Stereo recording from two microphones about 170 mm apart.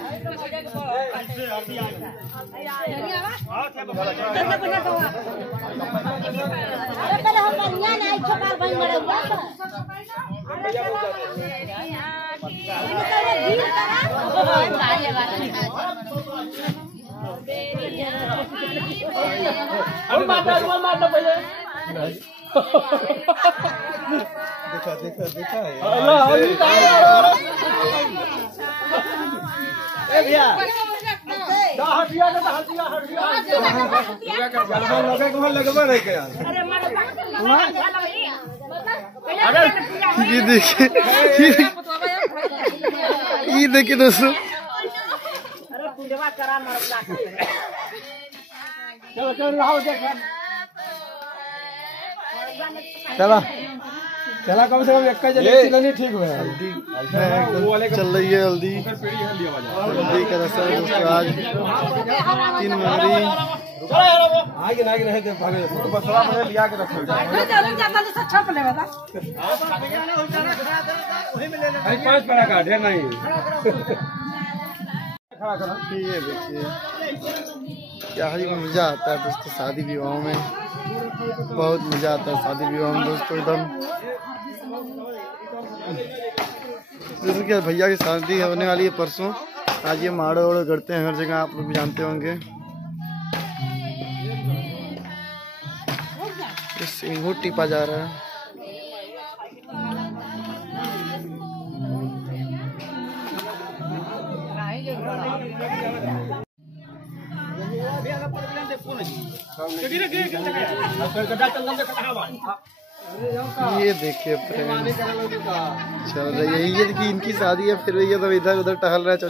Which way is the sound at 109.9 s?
70° right (ahead or behind).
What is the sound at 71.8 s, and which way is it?
Speech, 65° right (ahead or behind).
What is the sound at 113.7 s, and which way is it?
Speech, 5° left (ahead or behind).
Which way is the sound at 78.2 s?
Centre (ahead or behind).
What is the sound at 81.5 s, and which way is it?
Speech, centre (ahead or behind).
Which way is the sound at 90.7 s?
5° right (ahead or behind).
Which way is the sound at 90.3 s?
20° left (ahead or behind).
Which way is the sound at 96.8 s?
Centre (ahead or behind).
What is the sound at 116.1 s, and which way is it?
Speech, centre (ahead or behind).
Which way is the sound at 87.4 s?
5° right (ahead or behind).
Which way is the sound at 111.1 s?
5° left (ahead or behind).